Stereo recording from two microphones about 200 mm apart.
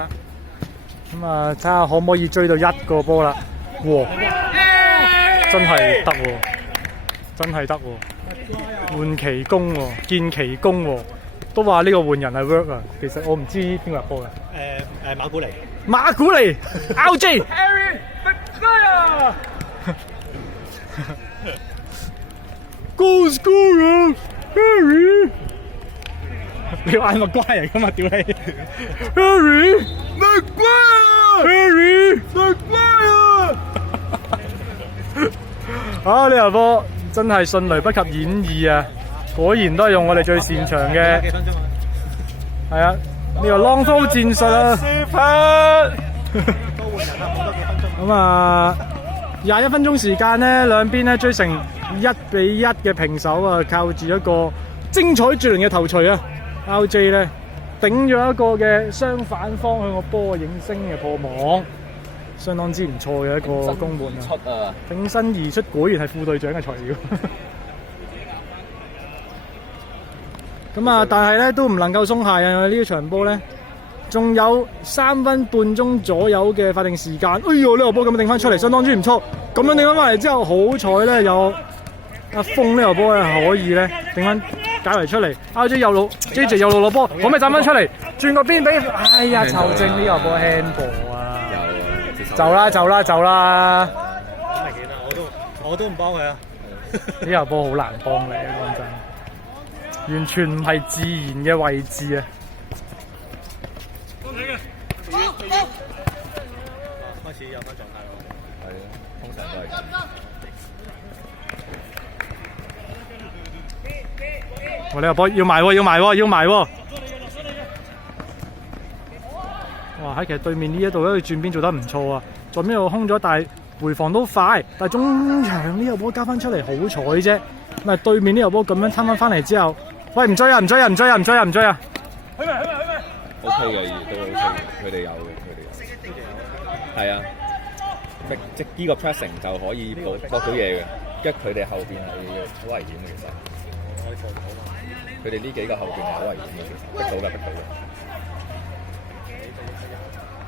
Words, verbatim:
咁啊，睇下可唔可以追到一個波啦？哇！真係得喎，真係得喎，換奇功喎，見奇功喎，都話呢個換人係 work 啊！其實我唔知邊個入波嘅。誒誒馬古尼，馬古尼 ，L J。Go score Harry！ 你嗌麥瓜人㗎嘛？屌你 ！Harry！ 麥瓜啊 ！Harry！ 麥瓜啊！啊！呢球波真係迅雷不及掩耳啊！果然都係用我哋最擅長嘅。幾分鐘啊？係啊，呢個 long throw 戰術啊！多換人啊！多幾分鐘。咁啊，廿一分鐘時間咧，兩邊咧追成一比一嘅平手啊！靠住一個精彩絕倫嘅頭槌啊 ！L J 咧頂咗一個嘅相反方向個波影星嘅破網。相當之唔錯嘅一個攻門啊！挺身而出，果然係副隊長嘅材料。咁啊，但係咧都唔能夠鬆懈啊！呢場波咧，仲有三分半鐘左右嘅法定時間。哎呦，呢球波咁樣頂翻出嚟，相當之唔錯。咁樣頂翻翻嚟之後，好彩咧有阿峰呢球波咧可以咧頂翻解圍出嚟。R J 右路 ，J J 右路落波，可唔可以斬翻出嚟？轉個邊俾，哎呀，球證呢球波 handball 啊！就啦就啦就啦！好明顯啊！我都我都唔幫佢啊！呢球波好難幫你啊！講真，完全唔係自然嘅位置啊！幫你嘅，開始有翻狀態咯。係啊，通常都係。我呢球波要埋喎，要埋喎，要埋喎！哇！喺其實對面呢一度咧，轉邊做得唔錯啊！左邊又空咗，但係回防都快。但係中場呢球波交翻出嚟，好彩啫。咁啊，對面呢球波咁樣攤翻翻嚟之後，喂唔追啊！唔追啊！唔追啊！唔追啊！唔追啊！去咪去咪去咪 ！O K 嘅，都 O K， 佢哋有嘅，佢哋有。係啊，即即呢個 pressing 就可以搏搏到嘢嘅，因為佢哋後邊係好危險嘅，其實。佢哋呢幾個後邊係好危險嘅，其實逼到嘅，逼到嘅。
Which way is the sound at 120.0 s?
5° left (ahead or behind).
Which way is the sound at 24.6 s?
60° left (ahead or behind).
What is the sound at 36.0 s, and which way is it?
Speech, 20° left (ahead or behind).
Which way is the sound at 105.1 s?
55° left (ahead or behind).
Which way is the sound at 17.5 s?
65° left (ahead or behind).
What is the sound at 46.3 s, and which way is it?
Speech, 15° left (ahead or behind).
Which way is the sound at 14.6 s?
35° right (ahead or behind).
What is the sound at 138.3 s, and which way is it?
A man's voice, 40° right (ahead or behind).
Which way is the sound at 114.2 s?
50° right (ahead or behind).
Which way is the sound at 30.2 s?
60° left (ahead or behind).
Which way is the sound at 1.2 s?
20° right (ahead or behind).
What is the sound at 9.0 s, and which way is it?
Speech, 10° left (ahead or behind).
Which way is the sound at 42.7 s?
5° left (ahead or behind).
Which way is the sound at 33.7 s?
35° left (ahead or behind).